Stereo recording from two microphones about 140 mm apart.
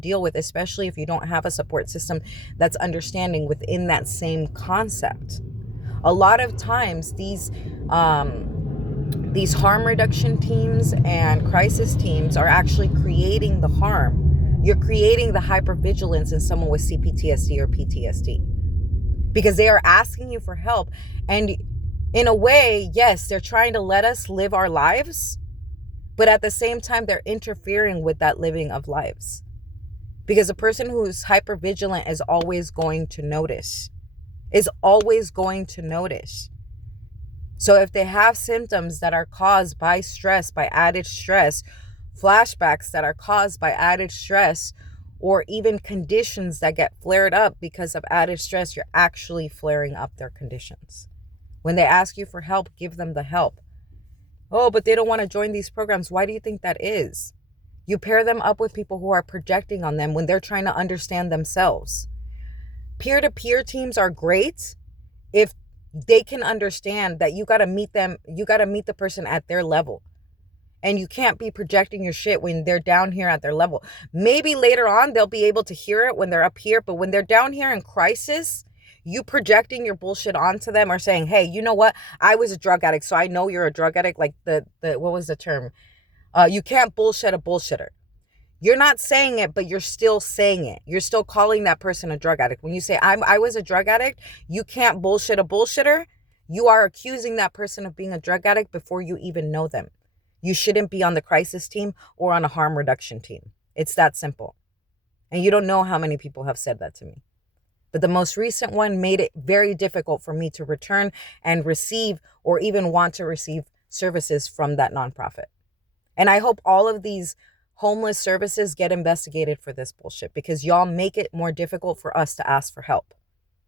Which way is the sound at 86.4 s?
35° left (ahead or behind).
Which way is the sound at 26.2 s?
35° left (ahead or behind).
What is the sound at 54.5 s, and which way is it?
Speech, 30° left (ahead or behind).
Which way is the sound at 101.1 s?
30° left (ahead or behind).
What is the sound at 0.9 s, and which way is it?
Speech, 35° left (ahead or behind).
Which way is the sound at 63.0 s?
30° left (ahead or behind).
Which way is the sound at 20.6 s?
30° left (ahead or behind).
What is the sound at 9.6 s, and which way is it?
Speech, 35° left (ahead or behind).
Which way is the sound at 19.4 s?
30° left (ahead or behind).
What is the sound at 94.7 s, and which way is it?
Speech, 30° left (ahead or behind).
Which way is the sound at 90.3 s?
30° left (ahead or behind).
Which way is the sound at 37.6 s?
30° left (ahead or behind).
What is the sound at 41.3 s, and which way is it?
Speech, 30° left (ahead or behind).